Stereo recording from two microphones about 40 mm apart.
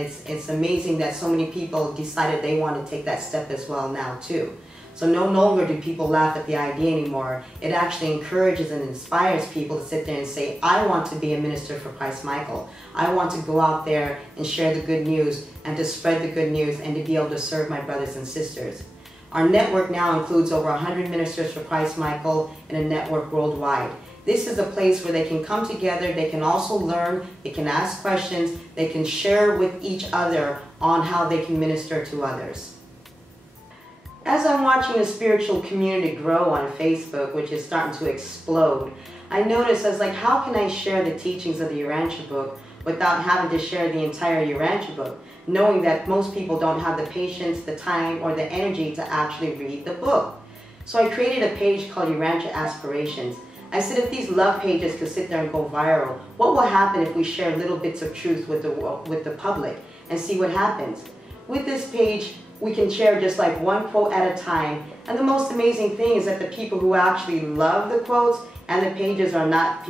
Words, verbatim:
It's, it's amazing that so many people decided they want to take that step as well now too. So no longer do people laugh at the idea anymore. It actually encourages and inspires people to sit there and say, I want to be a minister for Christ Michael. I want to go out there and share the good news and to spread the good news and to be able to serve my brothers and sisters. Our network now includes over one hundred ministers for Christ Michael in a network worldwide. This is a place where they can come together, they can also learn, they can ask questions, they can share with each other on how they can minister to others. As I'm watching the spiritual community grow on Facebook, which is starting to explode, I noticed I was like, how can I share the teachings of the Urantia book without having to share the entire Urantia book, knowing that most people don't have the patience, the time, or the energy to actually read the book. So I created a page called Urantia Aspirations. I said, if these love pages could sit there and go viral, what will happen if we share little bits of truth with the, with the public and see what happens? With this page, we can share just like one quote at a time. And the most amazing thing is that the people who actually love the quotes and the pages are not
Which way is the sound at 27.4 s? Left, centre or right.
Centre.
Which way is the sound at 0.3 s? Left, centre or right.
Centre.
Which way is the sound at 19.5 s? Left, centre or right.
Centre.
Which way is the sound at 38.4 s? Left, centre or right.
Centre.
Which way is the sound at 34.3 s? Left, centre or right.
Centre.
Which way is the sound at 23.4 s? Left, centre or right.
Centre.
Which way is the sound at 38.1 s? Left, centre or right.
Centre.